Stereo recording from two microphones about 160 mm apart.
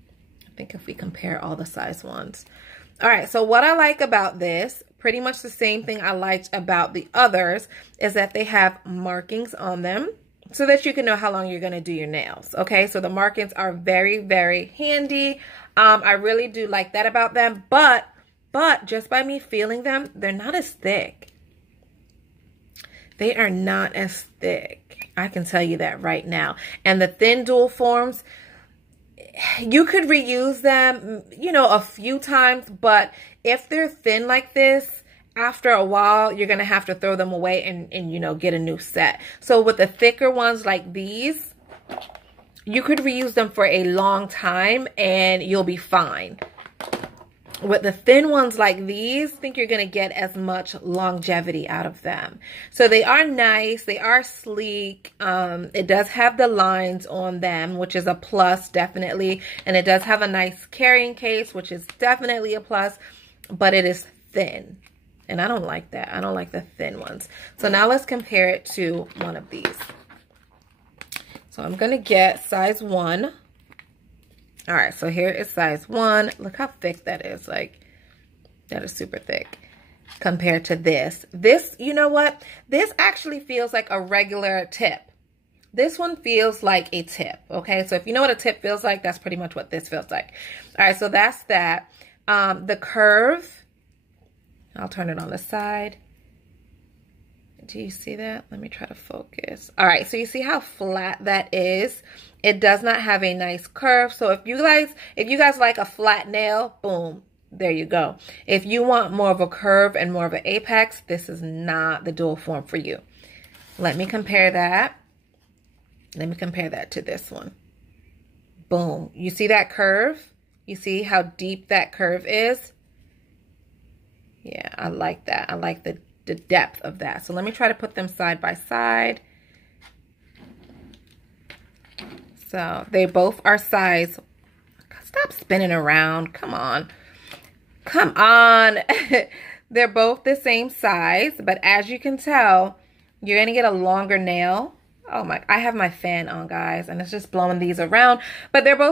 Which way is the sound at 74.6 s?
15° right (ahead or behind).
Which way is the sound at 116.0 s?
10° right (ahead or behind).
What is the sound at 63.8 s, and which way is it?
A woman's voice, 15° right (ahead or behind).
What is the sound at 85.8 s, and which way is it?
Speech, 15° right (ahead or behind).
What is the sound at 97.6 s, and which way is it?
Speech, 10° right (ahead or behind).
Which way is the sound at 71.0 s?
35° right (ahead or behind).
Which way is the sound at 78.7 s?
15° right (ahead or behind).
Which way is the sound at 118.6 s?
10° right (ahead or behind).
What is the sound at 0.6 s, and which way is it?
Speech, 30° right (ahead or behind).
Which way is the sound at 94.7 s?
15° right (ahead or behind).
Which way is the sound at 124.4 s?
10° right (ahead or behind).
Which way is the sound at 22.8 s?
10° right (ahead or behind).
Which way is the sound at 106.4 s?
10° right (ahead or behind).